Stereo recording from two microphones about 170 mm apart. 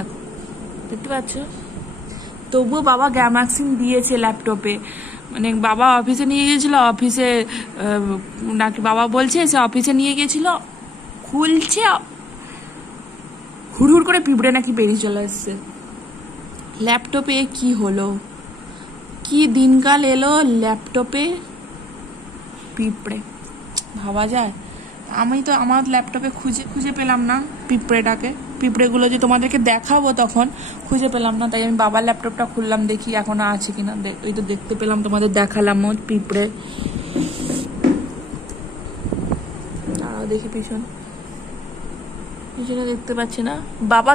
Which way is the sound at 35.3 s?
25° right (ahead or behind).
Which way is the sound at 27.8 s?
50° right (ahead or behind).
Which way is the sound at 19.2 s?
25° right (ahead or behind).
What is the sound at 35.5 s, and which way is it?
A woman's voice, 10° right (ahead or behind).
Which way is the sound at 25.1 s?
55° right (ahead or behind).